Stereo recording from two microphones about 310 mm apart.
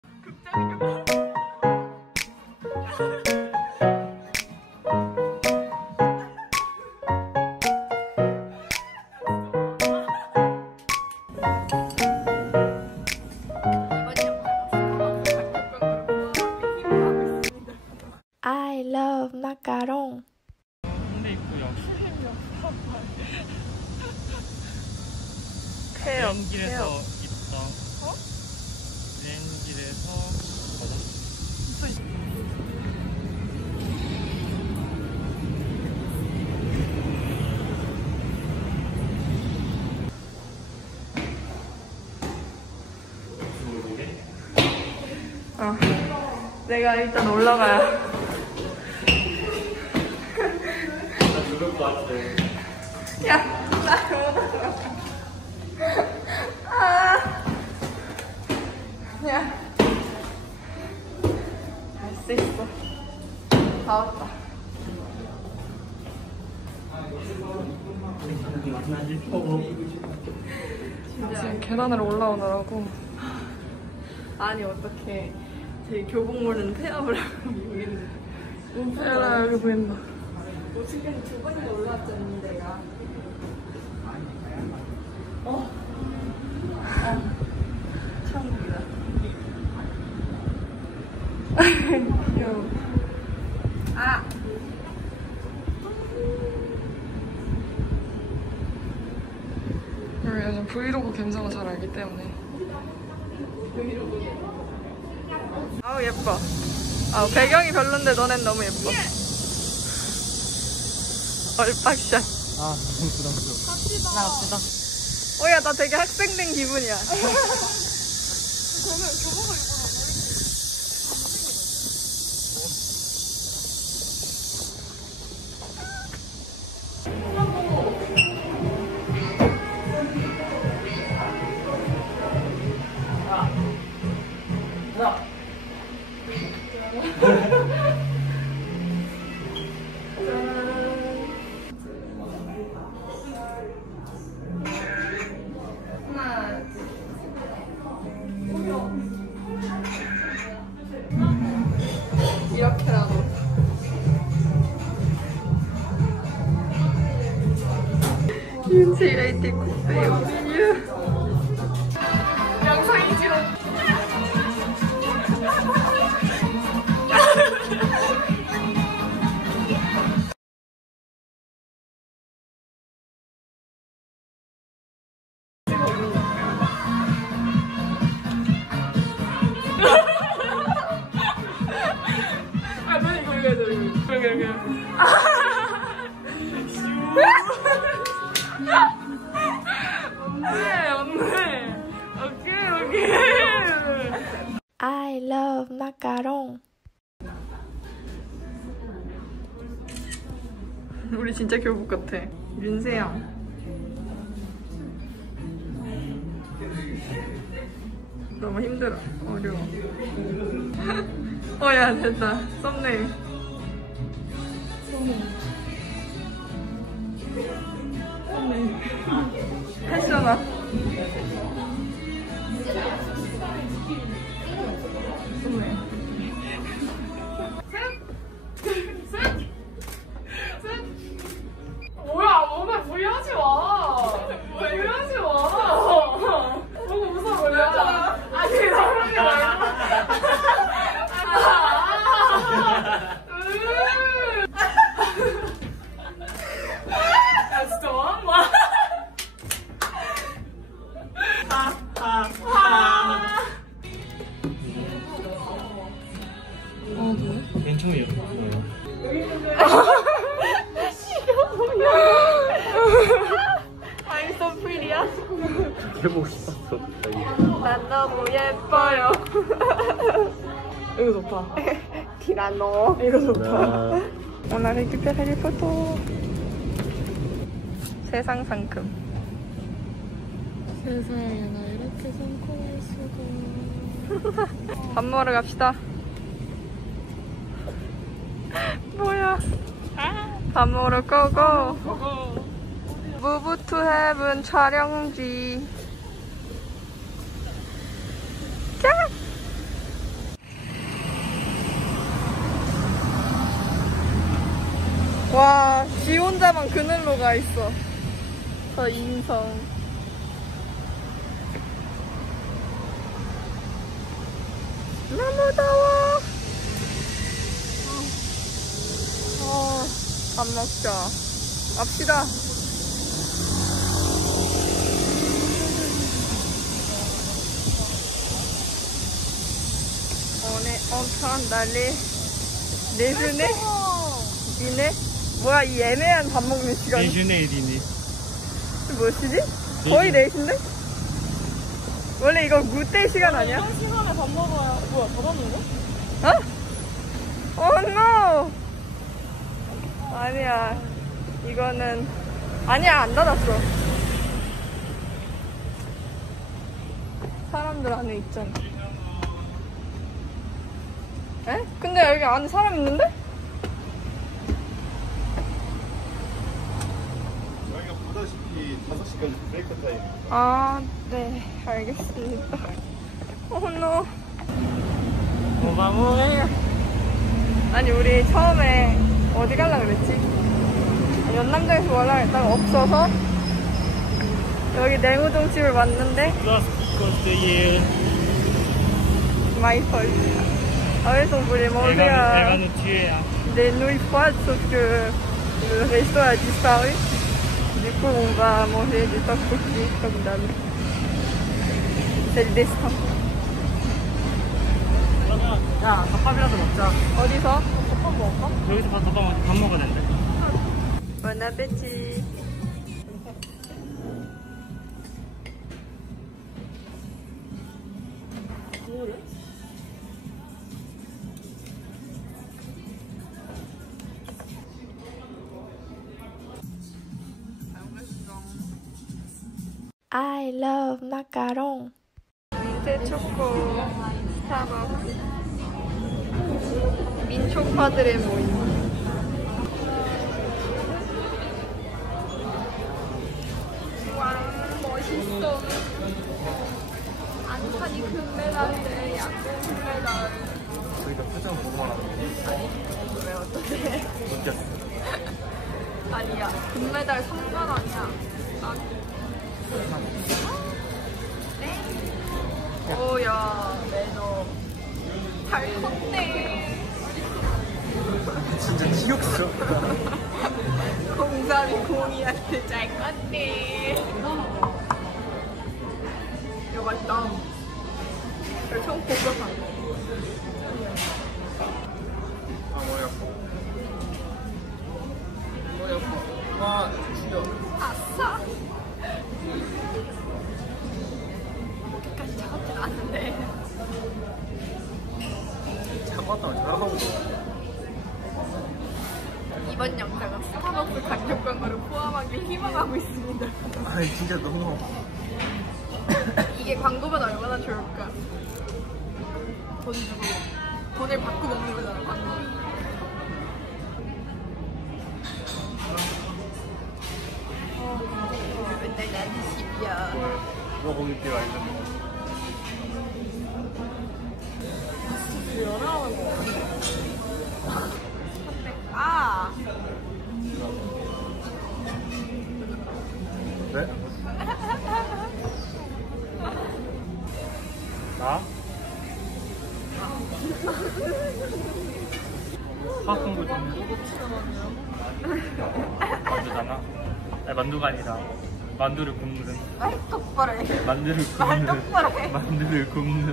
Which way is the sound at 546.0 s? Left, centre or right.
Centre.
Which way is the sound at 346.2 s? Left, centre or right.
Centre.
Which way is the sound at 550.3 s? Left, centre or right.
Centre.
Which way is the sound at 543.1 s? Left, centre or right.
Centre.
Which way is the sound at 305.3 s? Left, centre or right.
Centre.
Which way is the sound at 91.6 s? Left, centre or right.
Centre.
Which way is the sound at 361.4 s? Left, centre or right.
Centre.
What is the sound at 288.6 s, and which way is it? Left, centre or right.
Honk, centre.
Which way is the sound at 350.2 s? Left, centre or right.
Centre.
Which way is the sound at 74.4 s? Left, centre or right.
Centre.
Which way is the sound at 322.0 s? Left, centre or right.
Centre.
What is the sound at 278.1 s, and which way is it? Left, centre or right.
Speech, centre.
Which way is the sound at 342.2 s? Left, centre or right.
Centre.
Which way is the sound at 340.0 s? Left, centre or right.
Centre.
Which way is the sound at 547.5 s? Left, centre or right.
Centre.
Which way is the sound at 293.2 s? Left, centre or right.
Centre.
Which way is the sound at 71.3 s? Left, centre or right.
Centre.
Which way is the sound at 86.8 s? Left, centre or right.
Centre.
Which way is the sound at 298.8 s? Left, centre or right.
Centre.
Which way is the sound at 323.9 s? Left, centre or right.
Left.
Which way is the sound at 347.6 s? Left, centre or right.
Centre.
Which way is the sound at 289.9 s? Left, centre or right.
Centre.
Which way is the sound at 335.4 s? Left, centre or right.
Centre.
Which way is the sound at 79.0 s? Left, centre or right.
Centre.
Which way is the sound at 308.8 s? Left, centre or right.
Centre.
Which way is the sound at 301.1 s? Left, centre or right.
Left.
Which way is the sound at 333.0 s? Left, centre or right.
Centre.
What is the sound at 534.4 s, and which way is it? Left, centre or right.
Chatter, centre.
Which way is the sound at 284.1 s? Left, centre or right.
Centre.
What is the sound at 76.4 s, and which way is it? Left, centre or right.
Speech, centre.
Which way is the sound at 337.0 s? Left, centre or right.
Right.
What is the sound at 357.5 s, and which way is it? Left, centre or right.
Speech, centre.